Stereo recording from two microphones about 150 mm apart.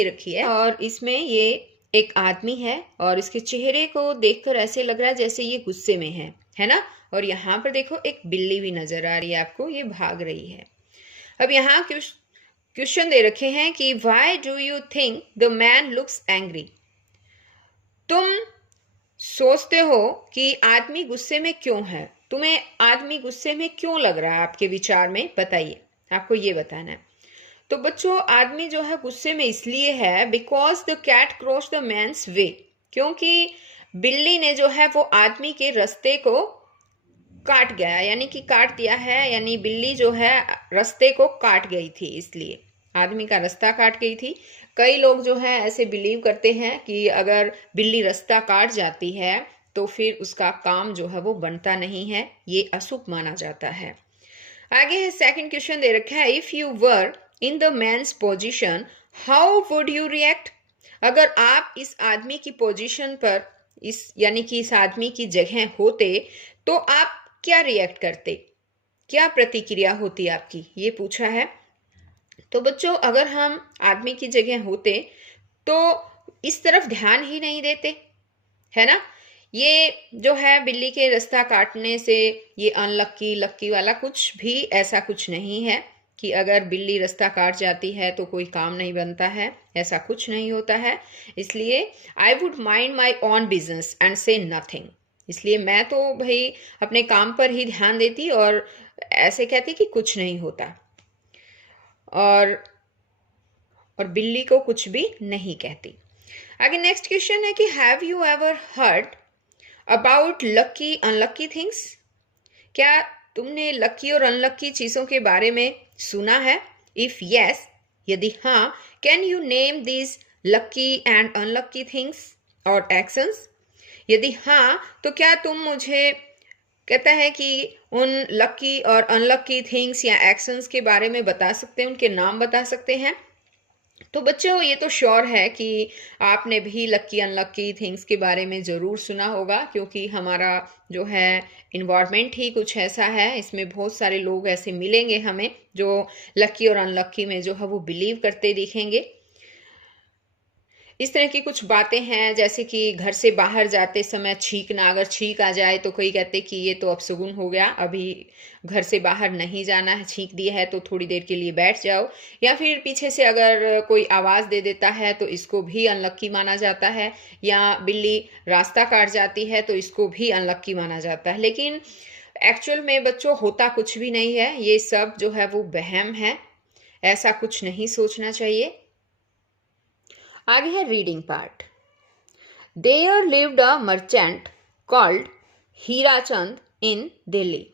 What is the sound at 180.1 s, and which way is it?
A woman's voice, 40° right (ahead or behind).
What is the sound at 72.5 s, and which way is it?
A woman's voice, 60° right (ahead or behind).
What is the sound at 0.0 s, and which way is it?
Speech, 60° right (ahead or behind).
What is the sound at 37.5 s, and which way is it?
A woman's voice, 55° right (ahead or behind).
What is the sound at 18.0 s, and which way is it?
Speech, 60° right (ahead or behind).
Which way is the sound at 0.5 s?
45° right (ahead or behind).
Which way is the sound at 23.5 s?
50° right (ahead or behind).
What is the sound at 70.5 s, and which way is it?
A woman's voice, 65° right (ahead or behind).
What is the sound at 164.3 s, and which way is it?
Speech, 60° right (ahead or behind).